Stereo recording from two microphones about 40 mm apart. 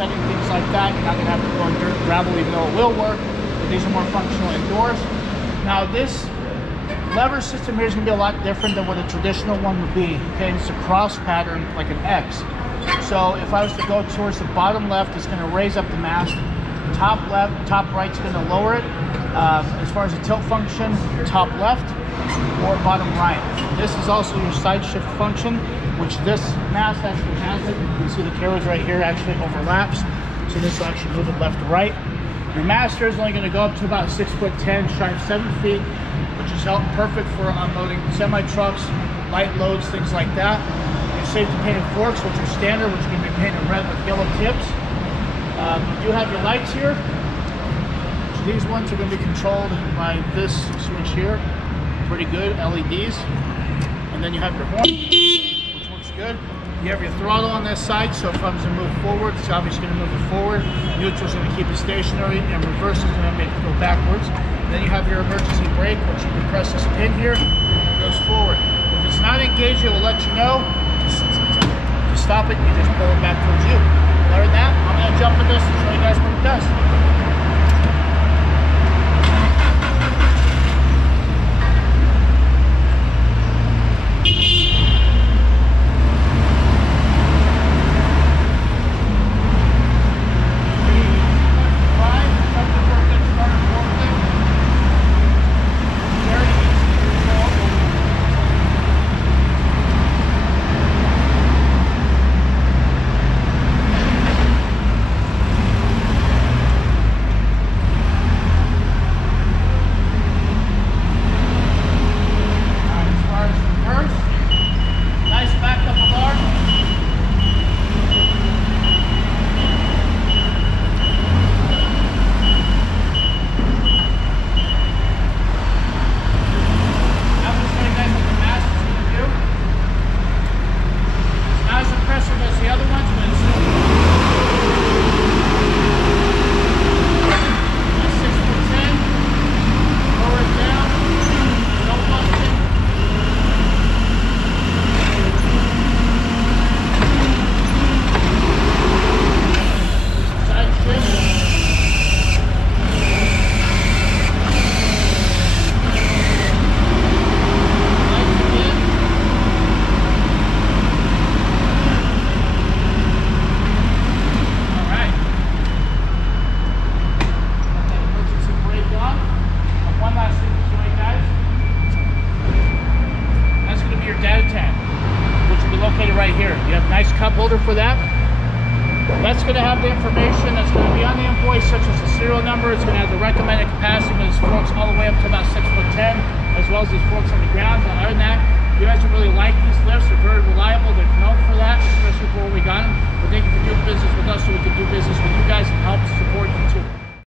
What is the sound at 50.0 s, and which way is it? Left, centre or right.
Speech, right.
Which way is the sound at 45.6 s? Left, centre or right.
Right.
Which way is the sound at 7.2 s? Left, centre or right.
Centre.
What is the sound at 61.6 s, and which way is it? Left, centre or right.
Speech, centre.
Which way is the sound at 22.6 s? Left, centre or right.
Centre.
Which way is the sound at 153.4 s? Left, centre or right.
Right.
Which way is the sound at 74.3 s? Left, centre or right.
Centre.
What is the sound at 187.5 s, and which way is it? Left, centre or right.
Speech, right.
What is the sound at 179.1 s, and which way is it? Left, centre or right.
Speech, right.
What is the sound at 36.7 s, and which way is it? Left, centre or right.
Speech, right.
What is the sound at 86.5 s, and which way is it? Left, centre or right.
Vehicle, centre.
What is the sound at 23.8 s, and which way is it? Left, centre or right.
Speech, centre.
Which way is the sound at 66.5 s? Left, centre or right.
Right.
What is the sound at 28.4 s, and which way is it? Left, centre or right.
Speech, right.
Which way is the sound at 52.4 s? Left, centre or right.
Right.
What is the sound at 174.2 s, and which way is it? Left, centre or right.
Vehicle, right.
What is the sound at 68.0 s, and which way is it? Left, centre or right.
Vehicle, right.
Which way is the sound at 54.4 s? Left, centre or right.
Right.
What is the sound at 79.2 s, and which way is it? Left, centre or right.
Vehicle, centre.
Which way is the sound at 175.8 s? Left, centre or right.
Right.